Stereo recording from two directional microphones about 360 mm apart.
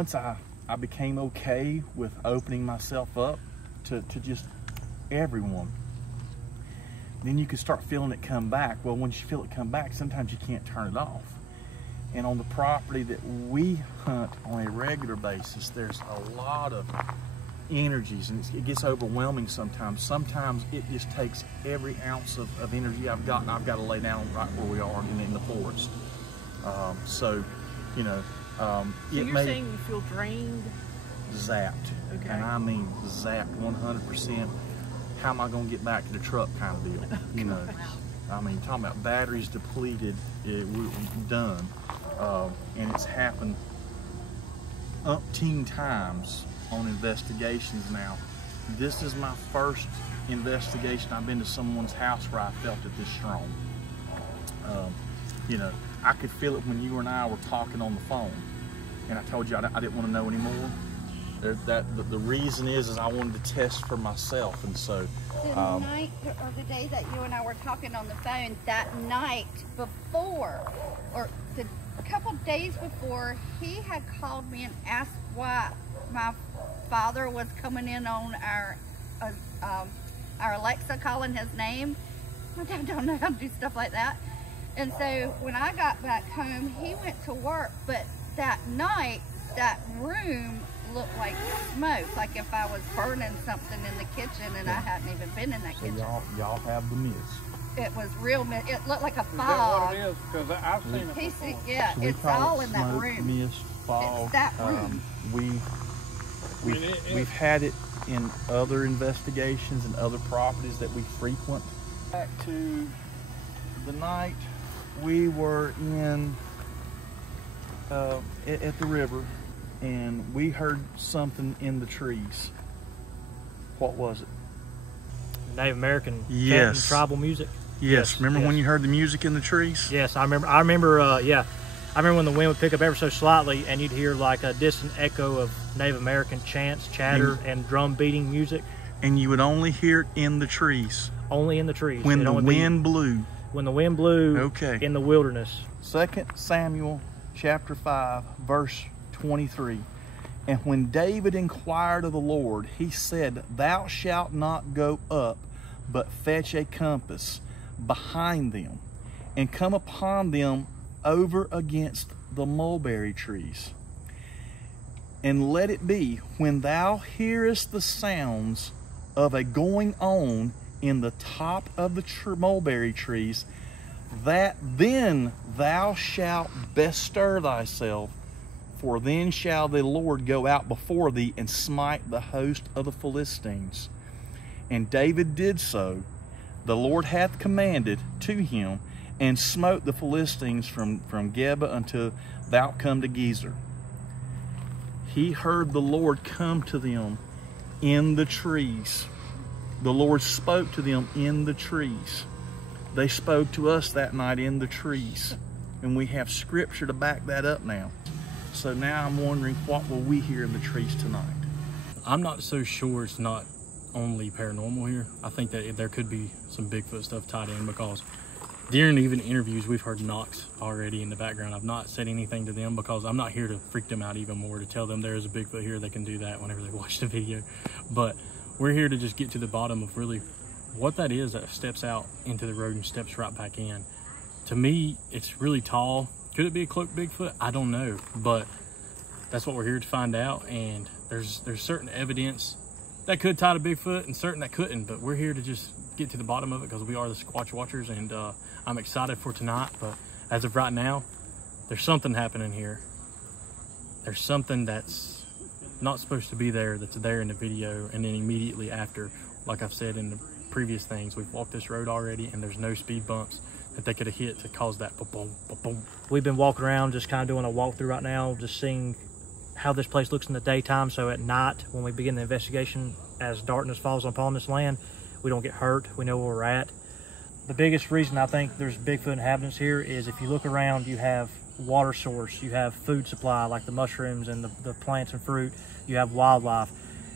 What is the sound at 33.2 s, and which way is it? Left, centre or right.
Speech, centre.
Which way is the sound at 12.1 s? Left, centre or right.
Centre.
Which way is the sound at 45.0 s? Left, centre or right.
Centre.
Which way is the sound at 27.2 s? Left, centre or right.
Centre.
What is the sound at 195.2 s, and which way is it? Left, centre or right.
Speech, centre.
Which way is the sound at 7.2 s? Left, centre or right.
Centre.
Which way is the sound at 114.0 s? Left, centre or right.
Centre.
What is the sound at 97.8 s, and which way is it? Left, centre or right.
Speech, centre.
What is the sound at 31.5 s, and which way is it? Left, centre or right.
Speech, centre.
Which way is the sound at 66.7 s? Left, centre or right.
Centre.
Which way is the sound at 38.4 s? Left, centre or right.
Centre.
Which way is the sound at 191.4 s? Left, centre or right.
Centre.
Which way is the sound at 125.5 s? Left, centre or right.
Centre.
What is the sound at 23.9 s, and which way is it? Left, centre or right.
Speech, centre.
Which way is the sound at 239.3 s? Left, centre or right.
Centre.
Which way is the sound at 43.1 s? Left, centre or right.
Centre.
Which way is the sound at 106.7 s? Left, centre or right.
Centre.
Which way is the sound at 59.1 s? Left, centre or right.
Centre.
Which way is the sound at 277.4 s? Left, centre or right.
Centre.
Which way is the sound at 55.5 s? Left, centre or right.
Centre.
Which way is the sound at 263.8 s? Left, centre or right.
Centre.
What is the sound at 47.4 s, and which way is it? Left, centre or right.
Speech, centre.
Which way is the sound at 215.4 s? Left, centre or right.
Centre.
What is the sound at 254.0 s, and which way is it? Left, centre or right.
Speech, centre.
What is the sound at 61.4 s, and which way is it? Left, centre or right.
Speech, centre.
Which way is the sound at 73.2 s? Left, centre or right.
Centre.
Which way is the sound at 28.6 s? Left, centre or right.
Centre.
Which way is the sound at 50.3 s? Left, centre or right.
Centre.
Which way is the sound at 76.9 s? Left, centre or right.
Centre.